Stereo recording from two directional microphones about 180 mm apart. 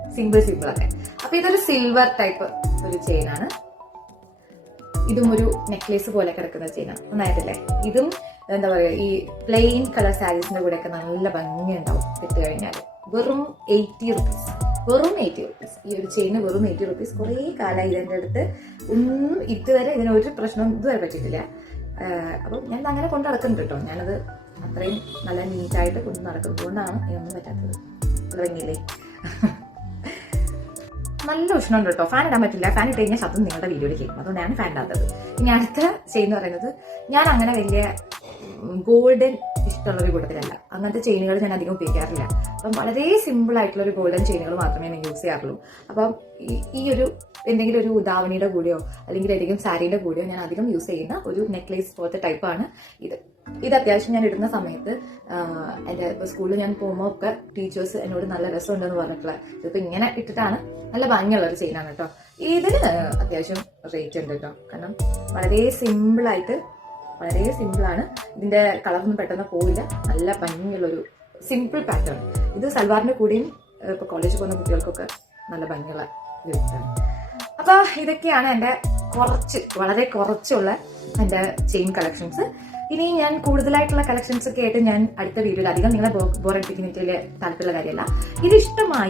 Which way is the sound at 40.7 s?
15° right (ahead or behind).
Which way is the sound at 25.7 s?
15° right (ahead or behind).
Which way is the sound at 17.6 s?
15° right (ahead or behind).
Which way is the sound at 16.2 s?
20° right (ahead or behind).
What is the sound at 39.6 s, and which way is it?
Music, 15° right (ahead or behind).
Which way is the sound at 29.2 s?
20° right (ahead or behind).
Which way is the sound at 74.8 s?
Centre (ahead or behind).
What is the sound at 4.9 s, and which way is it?
Music, 20° right (ahead or behind).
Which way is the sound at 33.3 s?
Centre (ahead or behind).